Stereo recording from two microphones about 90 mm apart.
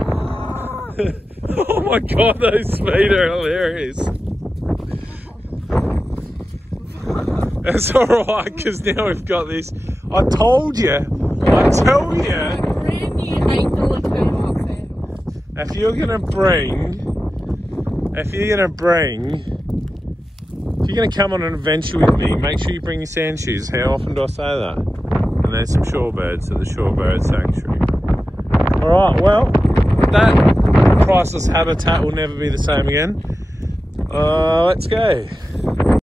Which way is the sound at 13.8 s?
10° left (ahead or behind).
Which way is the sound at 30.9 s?
30° right (ahead or behind).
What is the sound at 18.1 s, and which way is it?
Speech, 30° right (ahead or behind).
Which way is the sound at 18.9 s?
50° right (ahead or behind).